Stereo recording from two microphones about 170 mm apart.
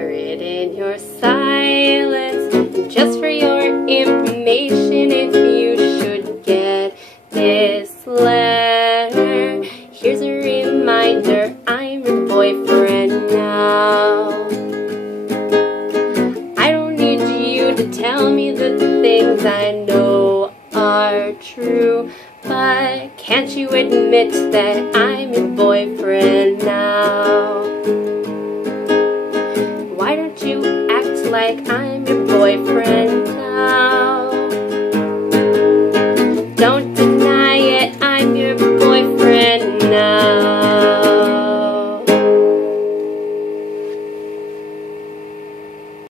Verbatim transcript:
It in your silence, just for your information, if you should get this letter, here's a reminder, I'm your boyfriend now. I don't need you to tell me the things I know are true, but can't you admit that I'm your boyfriend now? Why don't you act like I'm your boyfriend now? Don't deny it, I'm your boyfriend now.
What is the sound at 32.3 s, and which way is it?
Music, 15° left (ahead or behind).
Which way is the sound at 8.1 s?
5° left (ahead or behind).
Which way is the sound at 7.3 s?
5° left (ahead or behind).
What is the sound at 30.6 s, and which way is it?
Music, 5° left (ahead or behind).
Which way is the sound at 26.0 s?
Centre (ahead or behind).